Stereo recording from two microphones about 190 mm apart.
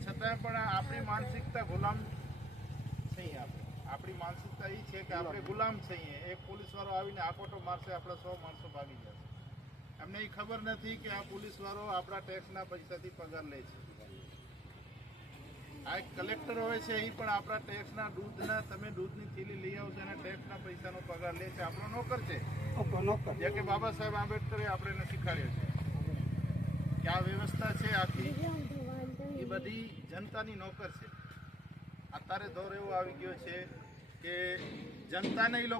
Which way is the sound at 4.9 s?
20° right (ahead or behind).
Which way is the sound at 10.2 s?
15° right (ahead or behind).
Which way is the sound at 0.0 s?
10° right (ahead or behind).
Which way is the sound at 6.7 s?
20° right (ahead or behind).